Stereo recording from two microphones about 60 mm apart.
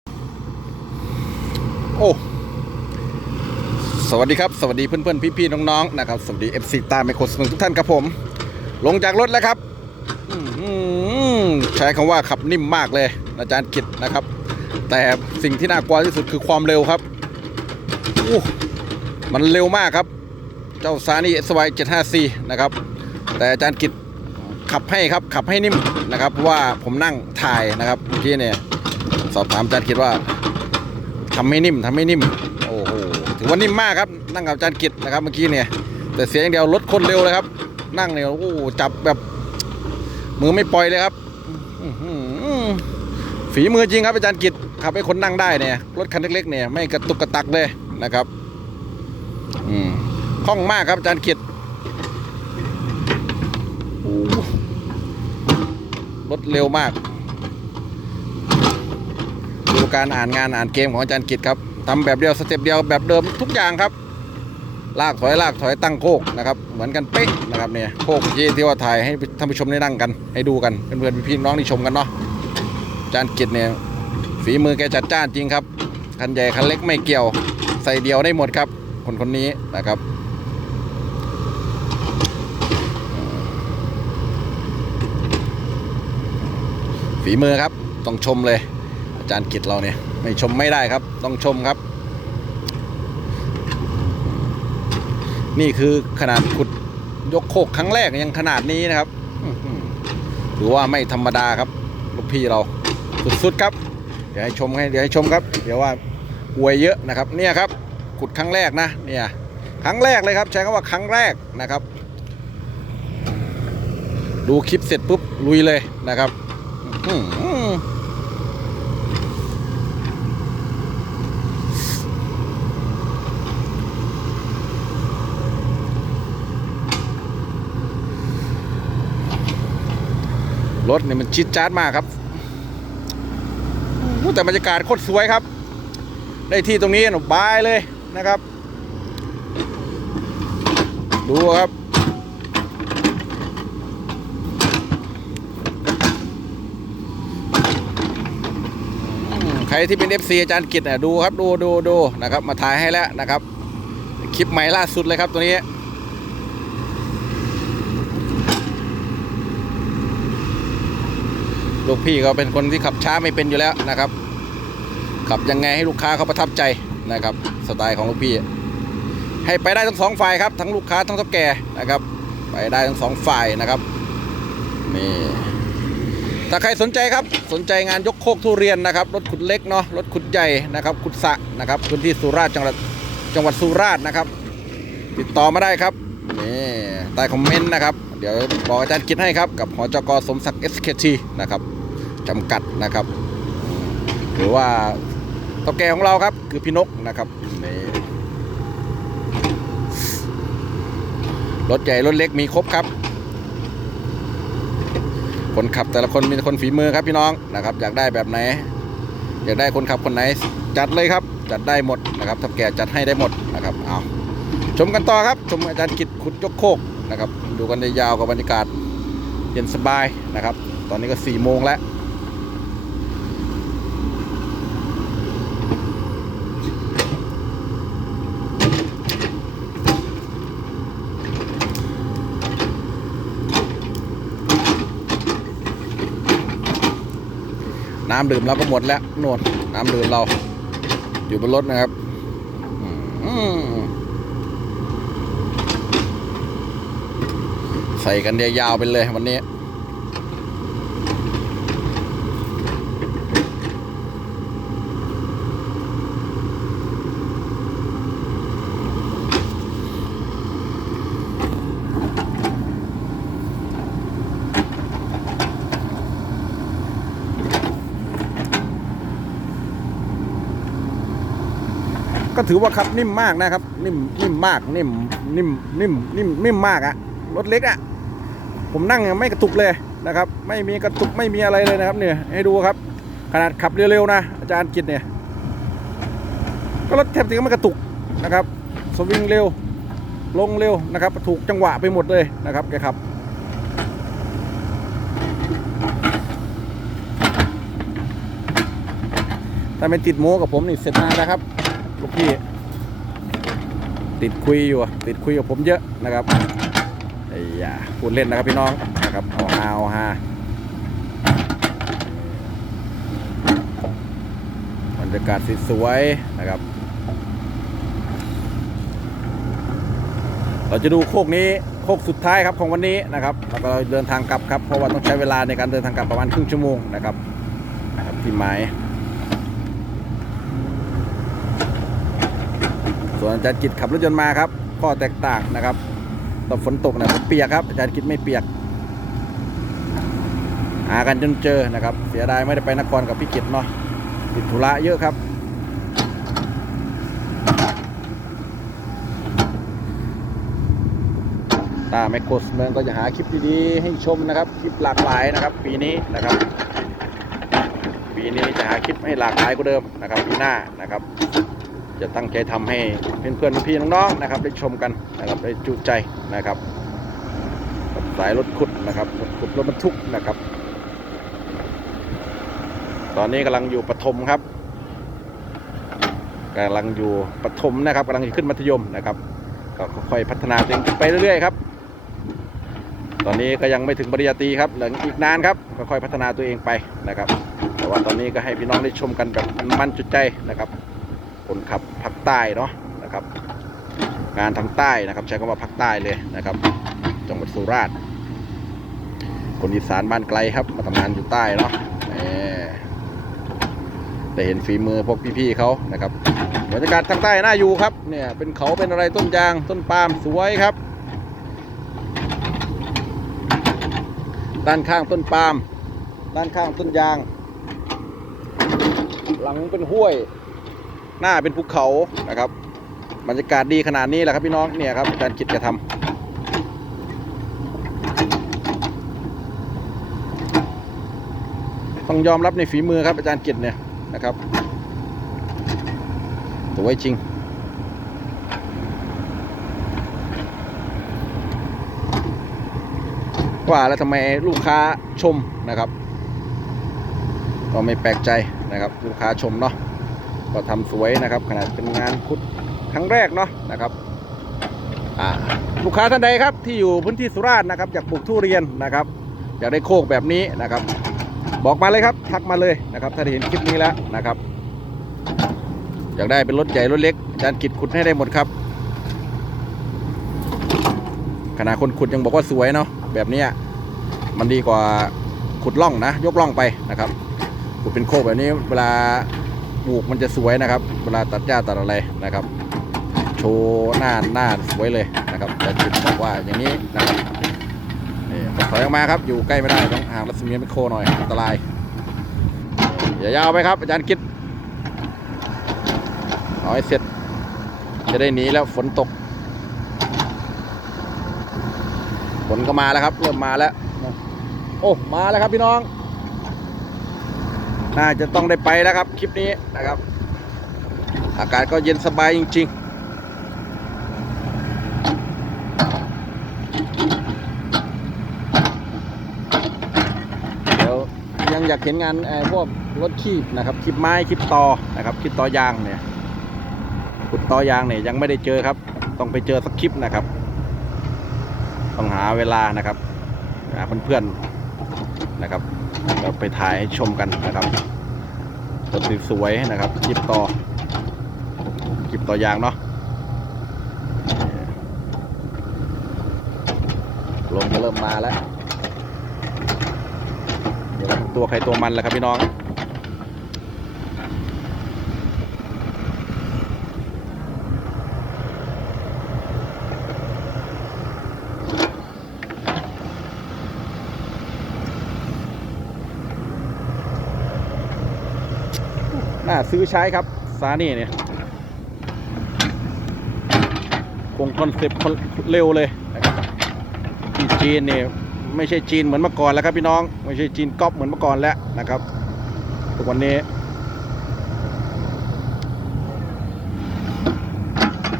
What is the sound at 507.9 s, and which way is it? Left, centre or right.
Speech, left.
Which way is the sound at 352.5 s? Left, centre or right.
Right.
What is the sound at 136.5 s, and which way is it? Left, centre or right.
Speech, centre.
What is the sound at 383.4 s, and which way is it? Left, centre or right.
Speech, right.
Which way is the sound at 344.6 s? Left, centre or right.
Right.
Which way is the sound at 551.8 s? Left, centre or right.
Centre.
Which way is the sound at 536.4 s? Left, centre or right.
Centre.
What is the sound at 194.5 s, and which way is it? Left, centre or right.
Speech, left.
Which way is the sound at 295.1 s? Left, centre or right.
Left.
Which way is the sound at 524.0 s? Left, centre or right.
Right.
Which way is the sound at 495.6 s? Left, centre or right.
Right.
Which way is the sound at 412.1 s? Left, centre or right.
Left.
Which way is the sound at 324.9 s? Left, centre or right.
Right.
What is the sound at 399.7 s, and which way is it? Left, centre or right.
Speech, centre.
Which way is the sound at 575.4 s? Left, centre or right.
Centre.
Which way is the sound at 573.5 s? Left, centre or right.
Centre.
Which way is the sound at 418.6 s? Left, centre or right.
Left.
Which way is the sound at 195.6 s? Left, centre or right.
Centre.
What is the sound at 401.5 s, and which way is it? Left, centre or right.
Vehicle, left.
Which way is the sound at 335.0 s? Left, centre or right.
Right.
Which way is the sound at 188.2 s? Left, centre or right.
Centre.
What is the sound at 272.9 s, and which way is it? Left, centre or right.
Speech, right.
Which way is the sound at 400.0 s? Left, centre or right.
Centre.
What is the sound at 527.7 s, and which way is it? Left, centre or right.
Speech, right.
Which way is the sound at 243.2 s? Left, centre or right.
Left.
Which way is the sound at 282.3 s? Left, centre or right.
Right.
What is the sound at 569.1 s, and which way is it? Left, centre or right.
Vehicle, right.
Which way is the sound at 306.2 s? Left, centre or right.
Centre.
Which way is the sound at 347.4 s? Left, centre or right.
Right.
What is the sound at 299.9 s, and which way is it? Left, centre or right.
Speech, right.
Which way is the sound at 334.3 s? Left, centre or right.
Right.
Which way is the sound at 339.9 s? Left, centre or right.
Left.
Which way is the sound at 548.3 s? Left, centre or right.
Left.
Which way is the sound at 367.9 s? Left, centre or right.
Right.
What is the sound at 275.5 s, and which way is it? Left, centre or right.
Speech, right.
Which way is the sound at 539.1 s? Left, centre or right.
Centre.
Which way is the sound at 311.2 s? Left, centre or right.
Centre.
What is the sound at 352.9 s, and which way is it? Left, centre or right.
Vehicle, right.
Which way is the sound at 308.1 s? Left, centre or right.
Right.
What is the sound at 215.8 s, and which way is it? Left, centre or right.
Speech, left.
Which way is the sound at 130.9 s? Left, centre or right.
Centre.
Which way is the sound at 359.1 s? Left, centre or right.
Right.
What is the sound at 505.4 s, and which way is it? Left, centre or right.
Speech, right.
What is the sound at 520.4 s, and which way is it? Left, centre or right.
Vehicle, right.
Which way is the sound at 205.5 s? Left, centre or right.
Centre.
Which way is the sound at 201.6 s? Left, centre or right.
Centre.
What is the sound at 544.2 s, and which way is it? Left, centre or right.
Vehicle, left.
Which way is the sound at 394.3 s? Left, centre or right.
Centre.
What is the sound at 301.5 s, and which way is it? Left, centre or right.
Sewing machine, centre.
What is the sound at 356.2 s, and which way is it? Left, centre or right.
Speech, right.